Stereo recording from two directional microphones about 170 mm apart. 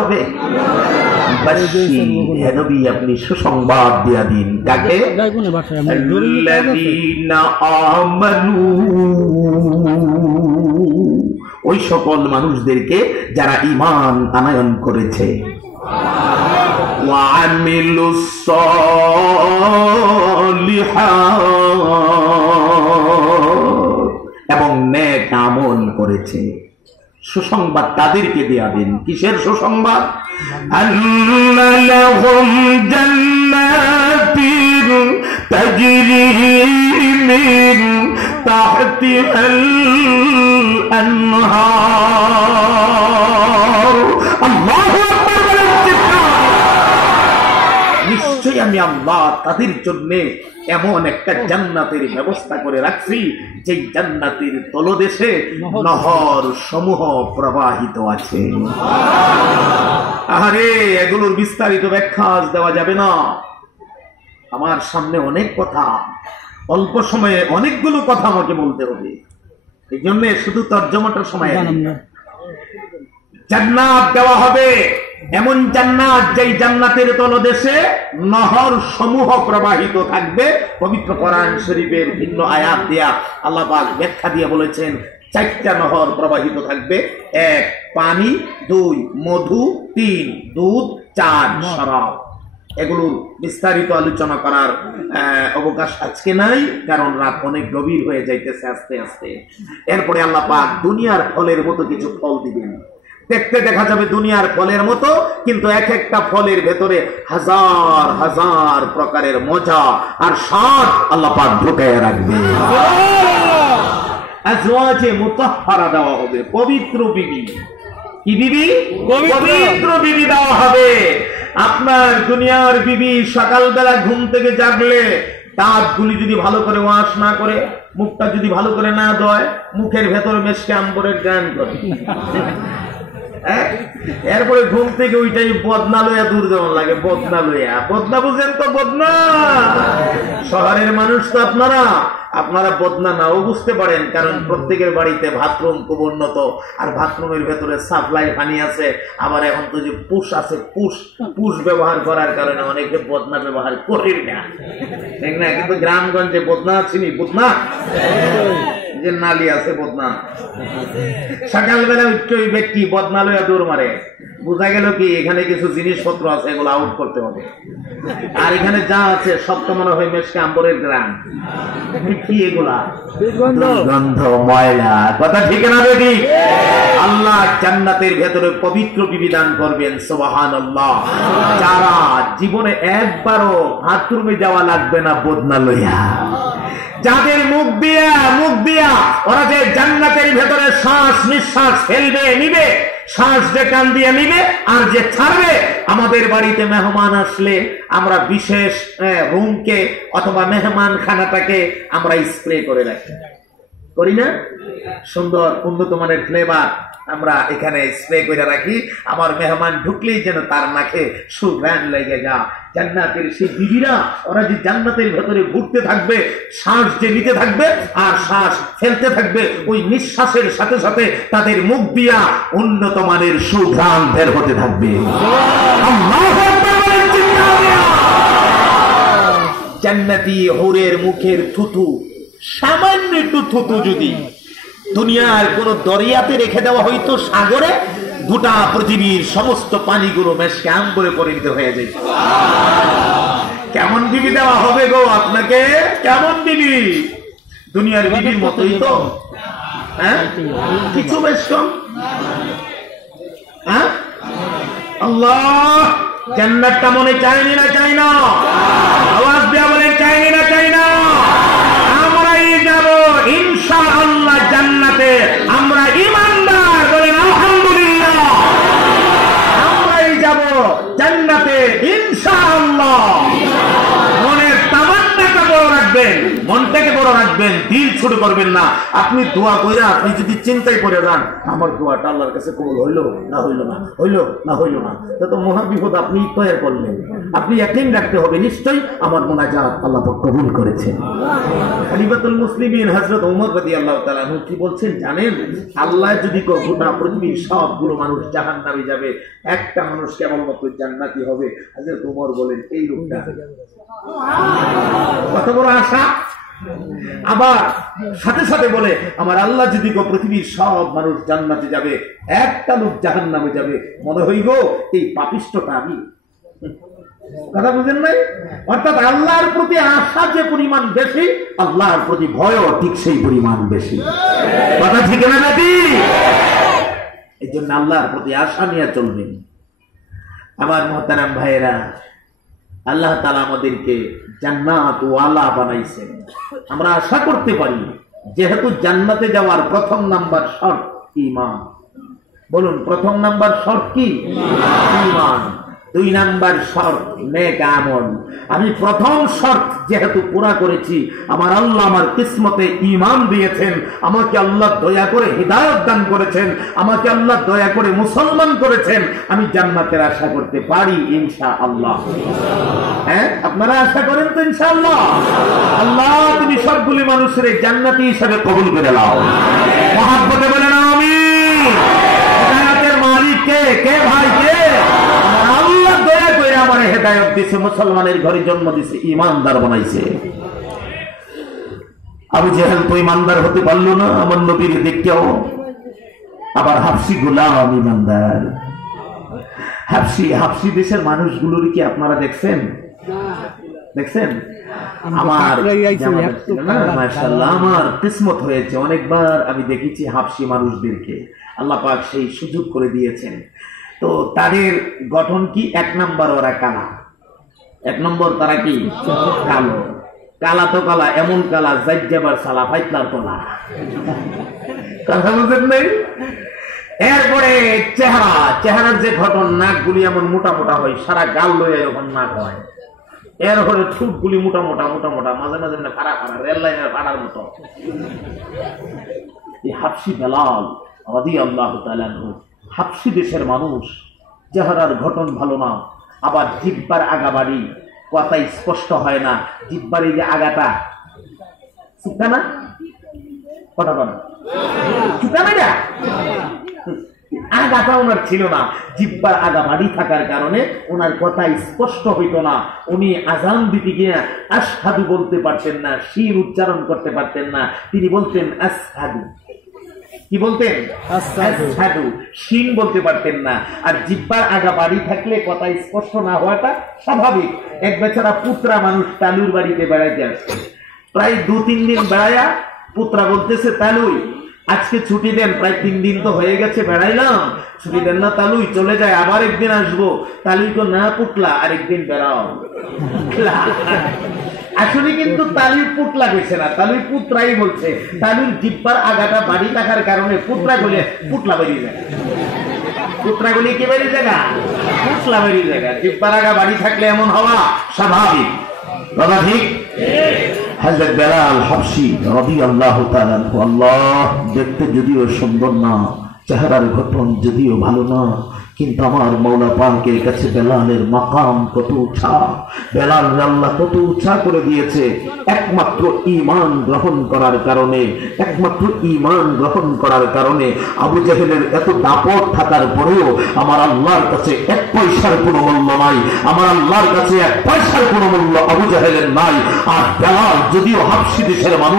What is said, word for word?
নবী আপনি সুসংবাদ দিয়া দিন কাকে? আল্লাযীনা আমানু, ওই সকল মানুষদেরকে যারা ঈমান আনয়ন করেছে। ওয়া আমিলুস সালিহাত, এবং নেক আমল করেছে। সুসংবাদ তাদেরকে দেয়া দিন। কিসের সুসংবাদ? আন্না লাহুম জান্নাতিন তাজরি মিন তাহতিহাল আনহার। আল্লাহু আকবার বলেন। নিশ্চয়ই আমি আল্লাহ তাদের জন্য এমন একটা জান্নাতের ব্যবস্থা করে রাখছি যে জান্নাতের তলদেশে নহর সমূহ প্রবাহিত আছে। আরে এগুলোর বিস্তারিত ব্যাখ্যা দেওয়া যাবে না, আমার সামনে অনেক কথা, অল্প সময়ে অনেকগুলো কথা আমাকে বলতে হবে, এই জন্য শুধু তর্জমাটার সময়। জান্নাত দেওয়া হবে, এমন জান্নাত যেই জান্নাতের তলদেশে নহর সমূহ প্রবাহিত থাকবে। পবিত্র কোরআন শরীফের ভিন্ন আয়াত দিয়া আল্লাহ পাক ব্যাখ্যা দিয়ে বলেছেন চারটা নহর প্রবাহিত থাকবে। এক পানি, দুই মধু, তিন দুধ, চার শরাব। এগুলোর বিস্তারিত আলোচনা করার অবকাশ আজকে নাই, কারণ রাত অনেক গভীর হয়ে যাইতেছে আস্তে আস্তে। এরপরে আল্লাহ পাক দুনিয়ার ফলের মতো কিছু ফল দিবেন। দেখতে দেখা যাবে দুনিয়ার ফলের মতো, কিন্তু এক একটা ফলের ভেতরে হাজার হাজার প্রকারের মজা আর স্বাদ আল্লাহ পাক ঢুকায় রাখবে। আজওয়াজে মুতাহহারা দেওয়া হবে, পবিত্র বিবি। কি বিবি? পবিত্র বিবি দেওয়া হবে। আপনার দুনিয়ার বিবি সকালবেলা ঘুম থেকে জাগলে দাঁতগুলি যদি ভালো করে ওয়াশ না করে, মুখটা যদি ভালো করে না ধোয়, মুখের ভেতরে মেশকে আম্বরের গান করে, এরপরে ঘুম থেকে ওইটাই বদনা লইয়া দূর যেমন লাগে। বদনা লইয়া, বদনা বুঝেন তো? বদনা শহরের মানুষ তো আপনারা আপনারা বদনা নাও বুঝতে পারেন, কারণ প্রত্যেকের বাড়িতে বাথরুম খুব উন্নত, আর বাথরুমের ভেতরে সাপ্লাই পানি আছে। আবার এখন তো যে পুশ আছে, পুশ পুশ ব্যবহার করার কারণে অনেকে বদনা ব্যবহার করি না, ঠিক না? কিন্তু গ্রামগঞ্জে বদনা আছিনি, বদনা যে নালি আছে, বদনা। সকালবেলা উঠে ওই ব্যক্তি বদনা লইয়া দৌড় মারে, বোঝা গেল কি এখানে কিছু জিনিসপত্র আছে, এগুলো আউট করতে হবে। আর এখানে যা আছে সব তো মনে হয় মেশকে আম্বরের গ্রাম। কি এগুলা? গন্ধ, ময়লা। কথা ঠিক না বেটি? আল্লাহ জান্নাতের ভেতরে পবিত্র বিবিধান করবেন। সুবহানাল্লাহ। যারা জীবনে একবারও বাথরুমে যাওয়া লাগবে না বদনা লইয়া, যাদের মুখ দিয়া মুখ দিয়া ওরা যে জান্নাতের ভেতরে শ্বাস নিঃশ্বাস ফেলবে নিবে, শ্বাস যে কান দিয়ে নিবে আর যে ছাড়বে। আমাদের বাড়িতে মেহমান আসলে আমরা বিশেষ রুমকে অথবা মেহমান খানাটাকে আমরা স্প্রে করে রাখি, করি না? সুন্দর উন্নত মানের ফ্লেভার আমরা এখানে স্প্রে করে রাখি। আমার মেহমান ঢুকলেই যেন তার নাকে সুঘ্রাণ লেগে যা। জান্নাতের সেই বিবিরা ওরা যে জান্নাতের ভেতরে ঘুরতে থাকবে, শ্বাস যে নিতে থাকবে আর শ্বাস ফেলতে থাকবে, ওই নিঃশ্বাসের সাথে সাথে তাদের মুখ দিয়া উন্নত মানের সুঘ্রাণ বের হতে থাকবে। জান্নাতি হুরের মুখের থুথু, সামান্য একটু থুথু যদি দুনিয়ার কোন দরিয়াতে রেখে দেওয়া হইতো, সাগরে, গোটা পৃথিবীর সমস্ত পানিগুলো মেশকে আম্বরে পরিণত হয়ে যেত। কেমন বিবি দেওয়া হবে গো আপনাকে? কেমন বিবি? দুনিয়ার বিবির মতোই তো? হ্যাঁ, কিছু বেশ কম। হ্যাঁ, আল্লাহ জান্নাতটা মনে চাইনি না? চাই না? আওয়াজ দেওয়া বলে চাইনি না? চাই না? আমরাই যাব ইনশাআল্লাহ জান্নাতে। আমরা ইমানদার বলেন আলহামদুলিল্লাহ। আমরাই যাব জান্নাতে ইনশাআল্লাহ। মনের তামান্নাটা বড় রাখবেন, মনটাকে বড় রাখবেন, দিল ছোট করবেন না। আপনি দোয়া কইরা আপনি যদি চিন্তায় পড়ে যান আমার দোয়াটা আল্লাহর কাছে কবুল হইল না হইল না, হইল না হইল না, তো মহাবিপদ আপনি তৈরি করলেন। আপনি ইয়াকিন রাখতে হবে নিশ্চয়ই আমার মুনাজাত আল্লাহ কবুল করেছেন। খলিফাতুল মুসলিমিন হযরত ওমর রাদিয়াল্লাহু তাআলা আনহু কি বলছেন জানেন? আল্লাহ যদি গোটা পৃথিবীর সবগুলো মানুষ জাহান্নামে যাবে, একটা মানুষ কেবলমাত্র জান্নাতি হবে। হযরত ওমর বলেন এই লোকটা। কত বড় আশা! আবার সাথে সাথে বলে আমার আল্লাহ যদি পৃথিবীর সব মানুষ জান্নাতে যাবে, একটা লোক জাহান্নামে যাবে, মনে হইব এই পাপিষ্ঠটা আমি। কথা বুঝেন নাই? অর্থাৎ আল্লাহর প্রতি আশা যে পরিমাণ বেশি, আল্লাহর প্রতি ভয়ও ঠিক সেই পরিমাণ বেশি। কথা ঠিক না নাকি? এই জন্য আল্লাহর প্রতি আশা নিয়ে চলবেন। আমার মুহতারাম ভাইয়েরা, আল্লাহ তাআলা আমাদেরকে জান্নাত ওয়ালা বানাইছেন। আমরা আশা করতে পারি যেহেতু জান্নাতে যাওয়ার প্রথম নাম্বার শর্ত ঈমান। বলুন, প্রথম নাম্বার শর্ত কি? ঈমান। দুই নাম্বার শর্ত নেক আমল। আমি প্রথম শর্ত যেহেতু পুরা করেছি, আমার আল্লাহ আমার কিসমতে ঈমান দিয়েছেন, আমাকে আল্লাহ দয়া করে হিদায়াত দান করেছেন, আমাকে আল্লাহ দয়া করে মুসলমান করেছেন, আমি জান্নাতের আশা করতে পারি ইনশাআল্লাহ। হ্যাঁ, আপনারা আশা করেন তো ইনশাআল্লাহ? আল্লাহ তুমি সবগুলি মানুষের জান্নাতি হিসেবে কবুল করে নাও। মহব্বতে বলে নাও আমিন। জান্নাতের মালিক কে? কে ভাই? কে? আল্লাহ দয়া করে আমার হেদায়েত দিয়েছে, মুসলমানের ঘরে জন্ম দিয়েছে, ঈমানদার বানাইছে। আবু জেহেল তো ঈমানদার হতে পারলো না আমার নবীর দেখেও। আবার হাবশি গোলাম ঈমানদার। হাবশি হাবশি দেশের মানুষগুলোর কি আপনারা দেখছেন? দেখছেন? আমার মাশাআল্লাহ আমার কিসমত হয়েছে, অনেকবার আমি দেখেছি হাবশি মানুষদেরকে। আল্লাহ পাক সেই সুযোগ করে দিয়েছেন। তো তাদের গঠন কি? এক নম্বর ওরা কালা। এক নম্বর তারা কি? কালো। কালা তো কালা, এমন কালা জাজ্জাবার সালা ফাইতলার তোলা। কথা বুঝেন নাই? এরপরে চেহারা, চেহারার যে ঘটন, নাকগুলি এমন মোটা মোটা হয়, সারা গাল লইয়া যখন নাক হয়। এরপরে ঠোঁটগুলি মোটা মোটা মোটা মোটা, মাঝে মাঝে মানে ফাড়া ফাড়া, রেল লাইনের ফাড়ার মতো। এই হাবশি বেলাল রাদিয়াল্লাহু তাআলা আনহু, হাবশি দেশের মানুষ, চেহারার ঘটন ভালো না, আবার জিহ্বার আগাবাড়ি, কথা স্পষ্ট হয় না। জিহ্বার এই যে আগাটা চুকা না, কথা বলে চুকা না, আগাটা ওনার ছিল না। জিহ্বার আগা বাড়ি থাকার কারণে ওনার কথা স্পষ্ট হইত না। উনি আজান দিতে গিয়ে আশহাদু বলতে পারতেন না, শির উচ্চারণ করতে পারতেন না। তিনি বলতেন আসহাদু। কি বলতেন? আসহাদু। শিন বলতে পারতেন না। আর জিহ্বার আগা বাড়ি থাকলে কথা স্পষ্ট না হওয়াটা স্বাভাবিক। এক বেচারা পুত্রা মানুষ তালুর বাড়িতে বেড়াইতে আসছে। প্রায় দু তিন দিন বেড়াইয়া পুত্রা বলতেছে, তালুই আজকে ছুটি দেন, প্রায় তিন দিন তো হয়ে গেছে বেড়াইলাম, ছুটি দেন না তালুই? চলে যায়, আবার একদিন আসবো। তালুই তো না পুটলা, আরেকদিন বেড়াও। আসলে কিন্তু তালুই পুটলা গেছে না, তালুই পুত্রাই বলছে। তালুর জিহ্বার আগাটা বাড়ি থাকার কারণে পুত্রা গলে পুটলা বেরিয়ে যায়। পুত্রা গলি কি বেরিয়ে জায়গা? পুটলা বেরিয়ে জায়গা। জিহ্বার আগা বাড়ি থাকলে এমন হওয়া স্বাভাবিক। কথা ঠিক? হযরত বেলাল হাবশি রাদিয়াল্লাহু তাআলা আনহু, আল্লাহ দেখতে যদিও সুন্দর না, চেহারার গঠন যদিও ভালো না, কিন্তু আমার মাওলা পাকের কাছে বেলালের মাকাম কত উঁচা, বেলাল আল্লাহ কত উঁচা করে দিয়েছে। একমাত্র ঈমান গ্রহণ করার কারণে, একমাত্র ঈমান গ্রহণ করার কারণে আবু জেহেলের এত দাপট থাকার পরেও আমার আল্লাহর কাছে এক পয়সার কোনো মূল্য নাই। আমার আল্লাহর কাছে এক পয়সার কোনো মূল্য আবু জেহেলের নাই। আর বেলাল যদিও হাবশি দেশের মানুষ,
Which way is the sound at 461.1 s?
30° right (ahead or behind).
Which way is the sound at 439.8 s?
20° right (ahead or behind).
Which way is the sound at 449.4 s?
20° right (ahead or behind).